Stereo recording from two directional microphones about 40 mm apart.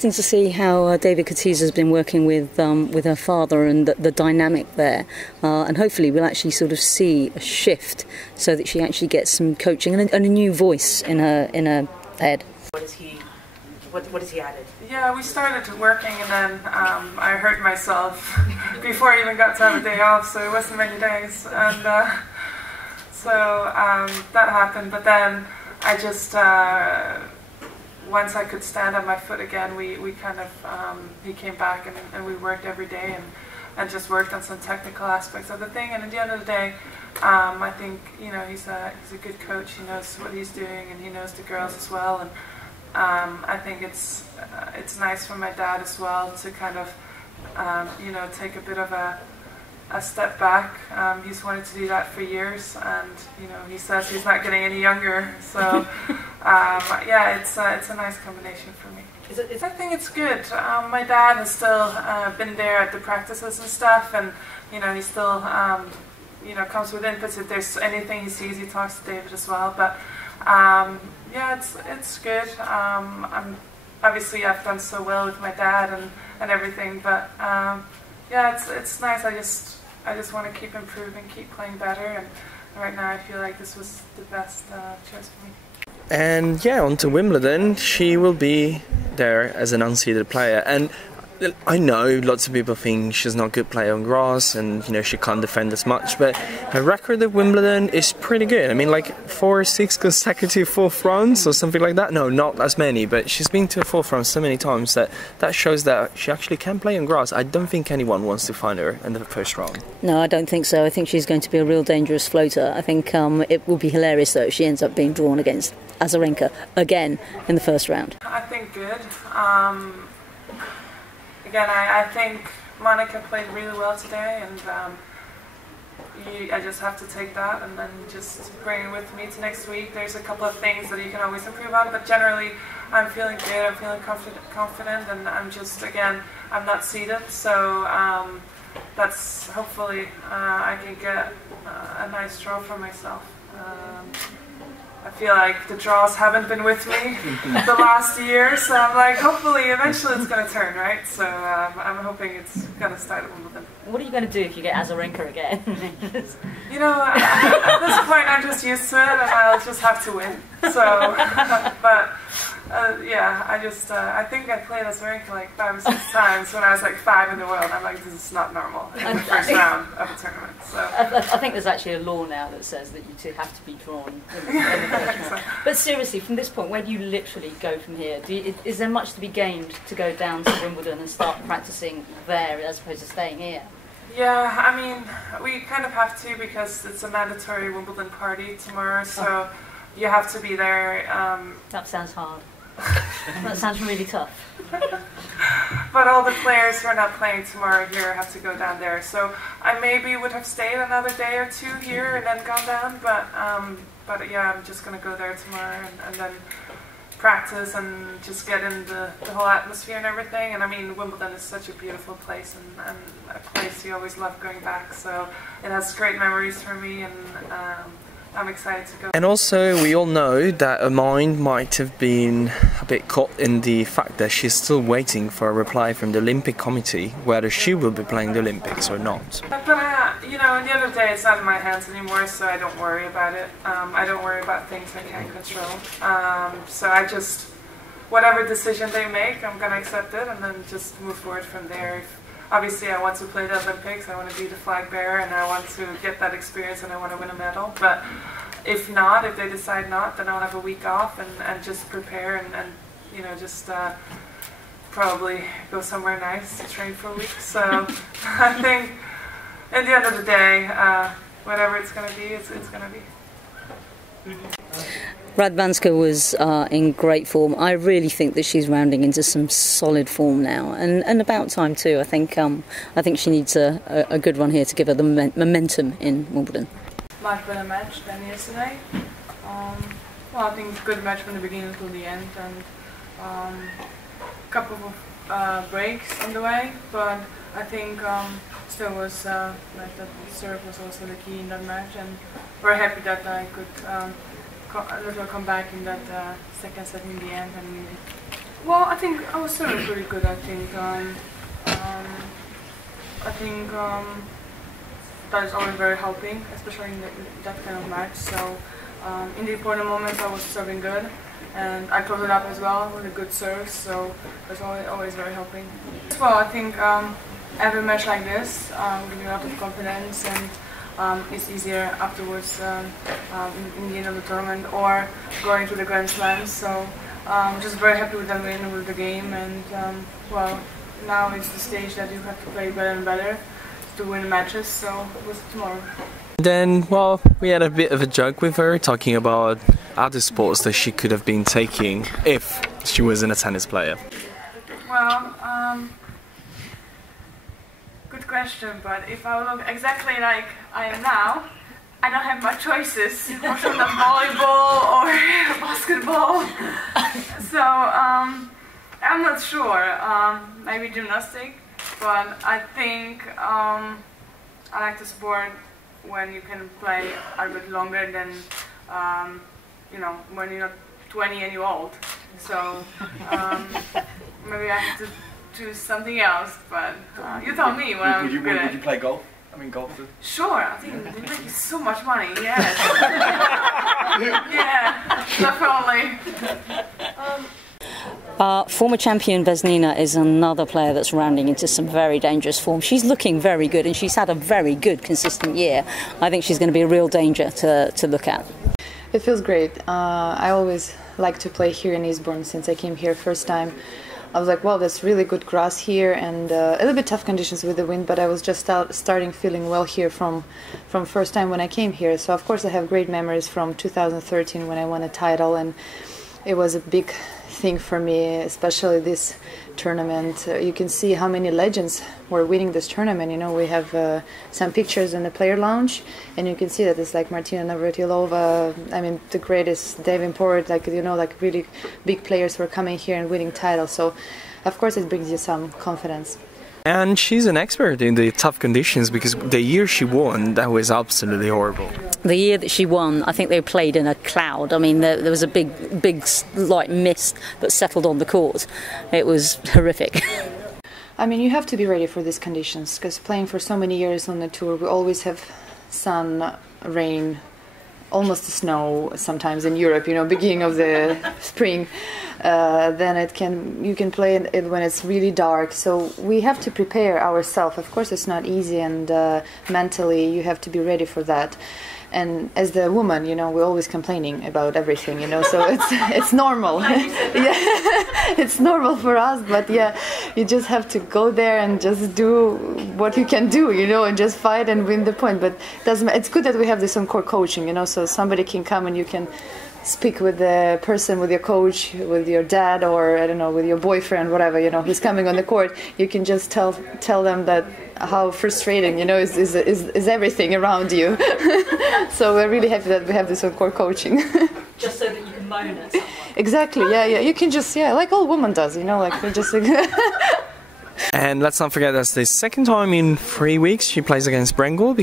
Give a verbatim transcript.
To see how uh, David Katiza has been working with um, with her father and the, the dynamic there, uh, and hopefully we'll actually sort of see a shift so that she actually gets some coaching and a, and a new voice in her in her head. What is he? What what has he added? Yeah, we started working, and then um, I hurt myself before I even got to have a day off, so it wasn't many days, and uh, so um, that happened. But then I just. Uh, Once I could stand on my foot again, we, we kind of, um, he came back and, and we worked every day and, and just worked on some technical aspects of the thing. And at the end of the day, um, I think, you know, he's a, he's a good coach. He knows what he's doing and he knows the girls as well. And um, I think it's, uh, it's nice for my dad as well to kind of, um, you know, take a bit of a, a step back. Um, he's wanted to do that for years, and you know he says he's not getting any younger. So um, yeah, it's uh, it's a nice combination for me. Is it, is I think it's good. Um, my dad has still uh, been there at the practices and stuff, and you know he still um, you know comes with inputs if there's anything he sees. He talks to David as well. But um, yeah, it's it's good. Um, I'm obviously I've done so well with my dad and and everything, but um, yeah, it's it's nice. I just I just want to keep improving, keep playing better, and right now I feel like this was the best uh, choice for me. And yeah, on to Wimbledon. She will be there as an unseeded player, and I know lots of people think she's not a good player on grass, and you know she can't defend as much, but her record at Wimbledon is pretty good. I mean, like four or six consecutive fourth rounds or something like that. No, not as many, but she's been to a fourth round so many times that that shows that she actually can play on grass. I don't think anyone wants to find her in the first round. No, I don't think so. I think she's going to be a real dangerous floater. I think um, it will be hilarious though if she ends up being drawn against Azarenka again in the first round. I think good. Um, Again, I, I think Monica played really well today, and um, you, I just have to take that and then just bring it with me to next week. There's a couple of things that you can always improve on, but generally I'm feeling good, I'm feeling confident, confident and I'm just, again, I'm not seeded, so um, that's hopefully uh, I can get uh, a nice draw for myself. Um, I feel like the draws haven't been with me the last year, so I'm like, hopefully, eventually it's going to turn, right? So um, I'm hoping it's going to start at Wimbledon. What are you going to do if you get Azarenka again? You know, at this point I'm just used to it, and I'll just have to win. So, but uh, yeah, I just, uh, I think I played Azarenka like five or six times when I was like five in the world. I'm like, this is not normal in the first round of a tournament. So I, I think there's actually a law now that says that you two have to be drawn in the, in the first round. But seriously, from this point, where do you literally go from here? Do you, is there much to be gained to go down to Wimbledon and start practicing there as opposed to staying here? Yeah, I mean, we kind of have to because it's a mandatory Wimbledon party tomorrow, so oh. you have to be there. Um, that sounds hard. That sounds really tough. But all the players who are not playing tomorrow here have to go down there. So I maybe would have stayed another day or two here and then gone down, but um, but yeah, I'm just going to go there tomorrow and, and then practice and just get in the, the whole atmosphere and everything. And I mean, Wimbledon is such a beautiful place and, and a place you always love going back. So it has great memories for me, and um, I'm excited to go. And also, we all know that her mind might have been a bit caught in the fact that she's still waiting for a reply from the Olympic Committee whether she will be playing the Olympics or not. But, uh, you know, at the end of the day, it's not in my hands anymore, so I don't worry about it. Um, I don't worry about things I can't control. Um, so I just, whatever decision they make, I'm going to accept it and then just move forward from there. If, Obviously, I want to play the Olympics, I want to be the flag bearer, and I want to get that experience, and I want to win a medal. But if not, if they decide not, then I'll have a week off and, and just prepare and, and you know, just uh, probably go somewhere nice to train for a week. So I think at the end of the day, uh, whatever it's going to be, it's, it's going to be. Radwanska was uh, in great form. I really think that she's rounding into some solid form now, and, and about time too. I think um, I think she needs a, a, a good run here to give her the momentum in Wimbledon. Much better match than yesterday. Um, well, I think good match from the beginning to the end, and um, a couple of uh, breaks on the way. But I think um, still was uh, like that serve was also the key in that match, and very happy that I could. Um, a little come back in that uh, second set in the end. And well, I think I was certainly pretty good. I think um, um, I think um, that is always very helping, especially in, the, in that kind of match. So um, in the important moments, I was serving good, and I closed it up as well with a good serve. So that's always always very helping. Well, I think um, every match like this um, gives me a lot of confidence, and Um, it's easier afterwards um, um, in, in the end of the tournament or going to the Grand Slams. So I'm um, just very happy with the win, with the game, and um, well, now it's the stage that you have to play better and better to win matches. So what's tomorrow? Then, well, we had a bit of a joke with her, talking about other sports that she could have been taking if she wasn't a tennis player. Well. Um, Good question, but if I look exactly like I am now, I don't have much choices. Also not volleyball or basketball. So um, I'm not sure. Um, maybe gymnastics, but I think um, I like the sport when you can play a bit longer than um, you know, when you're not twenty and you're old. So um, maybe I have to choose something else, but uh, you tell me what I'm would you, good would, would you play golf? I mean, golf too? Sure, I think they make so much money, yes. Yeah, definitely. Um, Uh, former champion Vesnina is another player that's rounding into some very dangerous form. She's looking very good, and she's had a very good, consistent year. I think she's going to be a real danger to, to look at. It feels great. Uh, I always like to play here in Eastbourne since I came here first time. I was like, well, there's really good grass here, and uh, a little bit tough conditions with the wind, but I was just start, starting feeling well here from from first time when I came here. So of course I have great memories from two thousand thirteen when I won a title, and it was a big thing for me, especially this tournament. Uh, you can see how many legends were winning this tournament. You know, we have uh, some pictures in the player lounge, and you can see that it's like Martina Navratilova, I mean, the greatest, Davenport, like, you know, like really big players were coming here and winning titles. So, of course, it brings you some confidence. And she's an expert in the tough conditions, because the year she won, that was absolutely horrible. The year that she won, I think they played in a cloud. I mean, there, there was a big, big light mist that settled on the court. It was horrific. I mean, you have to be ready for these conditions, because playing for so many years on the tour, we always have sun, rain, almost snow sometimes in Europe, you know, beginning of the spring. Uh, then it can you can play it when it's really dark. So we have to prepare ourselves. Of course, it's not easy, and uh, mentally you have to be ready for that. And as the woman, you know, we're always complaining about everything, you know, so it's it's normal. Yeah, it's normal for us, but yeah, you just have to go there and just do what you can do, you know, and just fight and win the point. But it doesn't, it's good that we have this on-court coaching, you know, so somebody can come and you can speak with the person, with your coach, with your dad, or I don't know, with your boyfriend, whatever, you know, who's coming on the court. You can just tell tell them that how frustrating, you know, is is is, is everything around you. So we're really happy that we have this on-court coaching. Just so that you can moan at someone. Exactly. Yeah, yeah. You can just yeah, like all women does, you know, like we just. And let's not forget that's the second time in three weeks she plays against Brengel.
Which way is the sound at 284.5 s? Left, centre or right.
Centre.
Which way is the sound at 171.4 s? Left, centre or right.
Left.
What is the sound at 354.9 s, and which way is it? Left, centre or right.
A woman's voice, centre.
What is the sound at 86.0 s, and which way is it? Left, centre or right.
Speech, centre.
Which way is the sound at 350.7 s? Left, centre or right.
Right.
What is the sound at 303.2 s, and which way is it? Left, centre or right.
A woman's voice, centre.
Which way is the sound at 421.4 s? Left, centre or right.
Centre.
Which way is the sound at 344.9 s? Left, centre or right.
Centre.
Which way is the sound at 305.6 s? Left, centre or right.
Centre.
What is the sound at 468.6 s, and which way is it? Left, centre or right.
Speech, centre.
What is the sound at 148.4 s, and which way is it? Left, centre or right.
A woman's voice, left.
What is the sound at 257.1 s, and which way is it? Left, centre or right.
A woman's voice, left.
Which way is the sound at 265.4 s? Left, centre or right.
Centre.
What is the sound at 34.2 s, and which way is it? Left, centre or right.
A woman's voice, left.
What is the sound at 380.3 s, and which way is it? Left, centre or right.
A woman's voice, centre.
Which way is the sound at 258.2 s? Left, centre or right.
Centre.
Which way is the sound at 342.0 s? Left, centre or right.
Centre.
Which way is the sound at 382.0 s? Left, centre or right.
Centre.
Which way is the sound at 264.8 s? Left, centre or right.
Centre.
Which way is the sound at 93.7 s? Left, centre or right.
Centre.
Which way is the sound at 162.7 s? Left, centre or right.
Centre.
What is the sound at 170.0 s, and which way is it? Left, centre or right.
A man's voice, centre.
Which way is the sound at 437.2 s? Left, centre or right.
Centre.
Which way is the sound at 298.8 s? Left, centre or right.
Centre.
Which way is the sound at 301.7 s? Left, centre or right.
Right.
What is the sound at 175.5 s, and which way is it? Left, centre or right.
Speech, left.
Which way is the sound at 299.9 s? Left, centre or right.
Centre.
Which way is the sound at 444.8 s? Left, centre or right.
Centre.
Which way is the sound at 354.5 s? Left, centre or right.
Right.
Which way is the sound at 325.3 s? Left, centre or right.
Centre.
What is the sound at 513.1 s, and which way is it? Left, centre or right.
Speech, left.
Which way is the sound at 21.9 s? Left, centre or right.
Centre.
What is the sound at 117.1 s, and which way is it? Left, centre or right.
A woman's voice, centre.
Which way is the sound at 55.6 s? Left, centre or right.
Left.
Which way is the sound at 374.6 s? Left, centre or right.
Centre.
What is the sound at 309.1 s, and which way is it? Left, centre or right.
Speech, centre.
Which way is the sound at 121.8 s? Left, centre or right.
Centre.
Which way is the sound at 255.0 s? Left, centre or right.
Centre.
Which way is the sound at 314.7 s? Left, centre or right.
Centre.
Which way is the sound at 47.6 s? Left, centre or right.
Centre.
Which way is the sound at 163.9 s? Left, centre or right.
Centre.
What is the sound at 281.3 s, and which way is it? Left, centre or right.
Speech, centre.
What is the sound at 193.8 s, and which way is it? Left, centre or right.
A woman's voice, centre.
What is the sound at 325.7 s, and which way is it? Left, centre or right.
Speech, centre.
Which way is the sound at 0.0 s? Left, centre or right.
Centre.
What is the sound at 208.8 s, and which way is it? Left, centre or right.
Speech, centre.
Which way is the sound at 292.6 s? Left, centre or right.
Centre.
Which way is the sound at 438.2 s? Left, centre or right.
Centre.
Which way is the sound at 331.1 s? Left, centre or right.
Centre.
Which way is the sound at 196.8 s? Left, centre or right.
Centre.